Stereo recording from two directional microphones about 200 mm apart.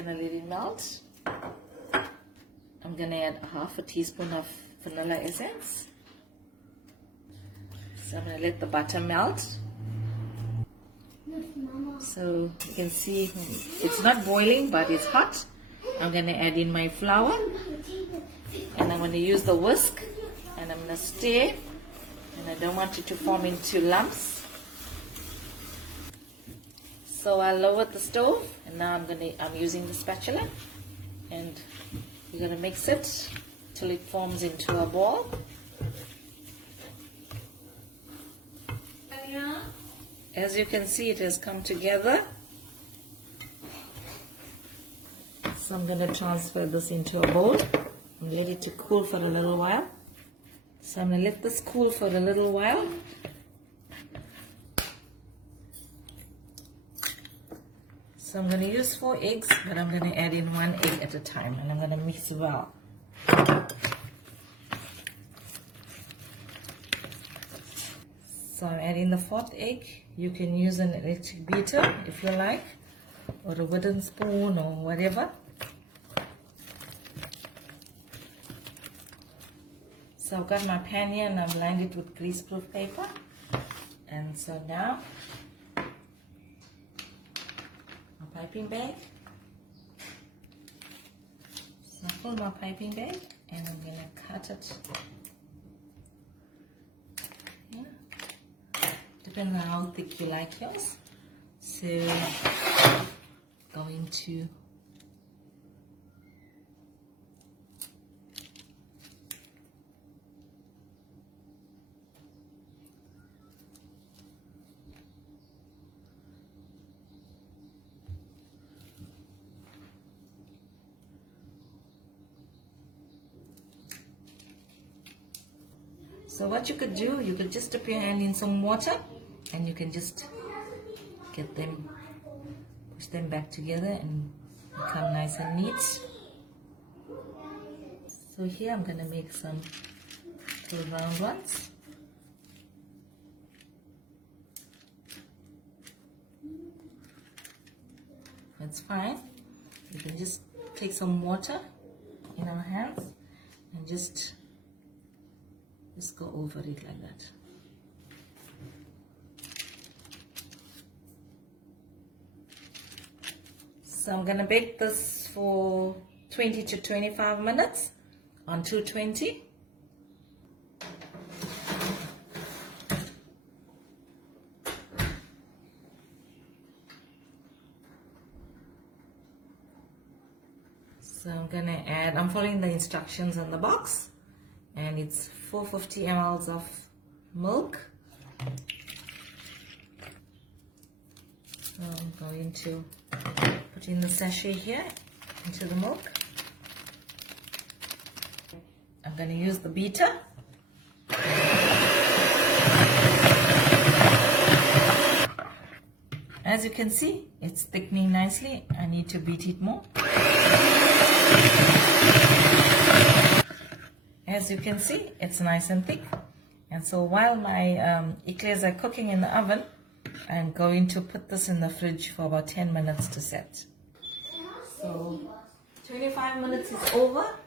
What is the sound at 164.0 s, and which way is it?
A woman's voice, 50° right (ahead or behind).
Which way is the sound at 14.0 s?
40° right (ahead or behind).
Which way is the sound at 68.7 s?
50° right (ahead or behind).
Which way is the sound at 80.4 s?
55° right (ahead or behind).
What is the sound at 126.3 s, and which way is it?
A woman's voice, 50° right (ahead or behind).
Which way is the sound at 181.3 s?
55° right (ahead or behind).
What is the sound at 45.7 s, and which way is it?
Speech, 30° right (ahead or behind).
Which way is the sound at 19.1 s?
Centre (ahead or behind).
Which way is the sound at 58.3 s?
65° right (ahead or behind).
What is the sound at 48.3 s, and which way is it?
Speech, 35° right (ahead or behind).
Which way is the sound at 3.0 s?
40° right (ahead or behind).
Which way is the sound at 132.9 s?
45° right (ahead or behind).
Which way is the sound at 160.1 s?
Centre (ahead or behind).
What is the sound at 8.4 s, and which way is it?
Speech, 45° right (ahead or behind).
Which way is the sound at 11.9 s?
40° right (ahead or behind).